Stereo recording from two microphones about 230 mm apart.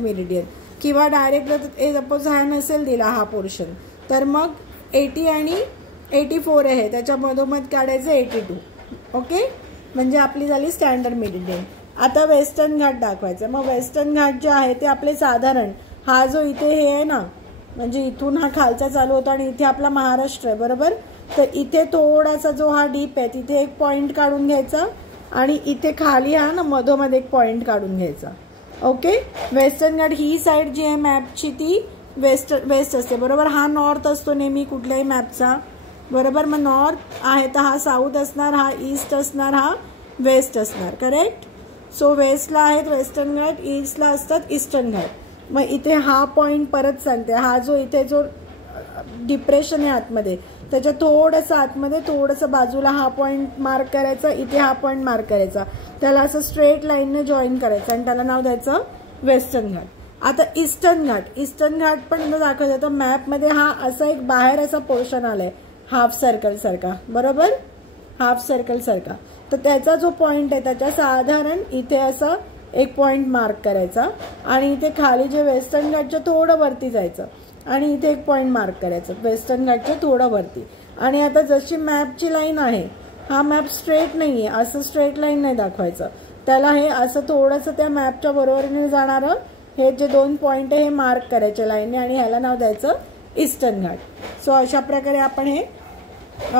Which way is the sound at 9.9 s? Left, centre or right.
Left.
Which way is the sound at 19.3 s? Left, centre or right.
Left.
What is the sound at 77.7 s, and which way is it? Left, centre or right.
A woman's voice, left.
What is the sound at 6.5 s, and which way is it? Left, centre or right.
A woman's voice, left.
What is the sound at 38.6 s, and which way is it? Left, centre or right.
A woman's voice, left.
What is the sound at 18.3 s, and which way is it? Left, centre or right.
A woman's voice, left.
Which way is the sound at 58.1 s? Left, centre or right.
Left.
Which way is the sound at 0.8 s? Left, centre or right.
Left.